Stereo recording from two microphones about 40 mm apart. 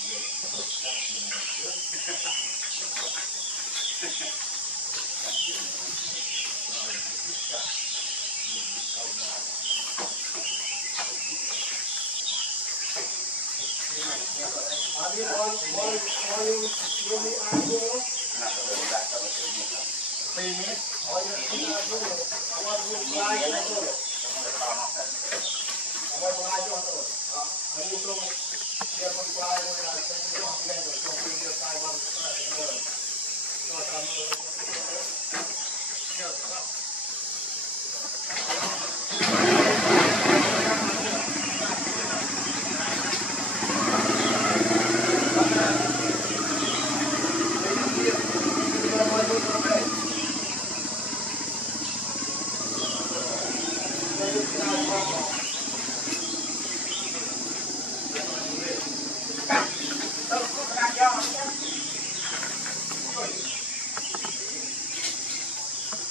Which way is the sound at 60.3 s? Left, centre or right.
Centre.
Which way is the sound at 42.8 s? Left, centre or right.
Centre.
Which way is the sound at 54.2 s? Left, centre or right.
Centre.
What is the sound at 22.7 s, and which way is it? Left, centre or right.
Snake, centre.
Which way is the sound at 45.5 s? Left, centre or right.
Centre.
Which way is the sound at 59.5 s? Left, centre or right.
Centre.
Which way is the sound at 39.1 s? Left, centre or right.
Centre.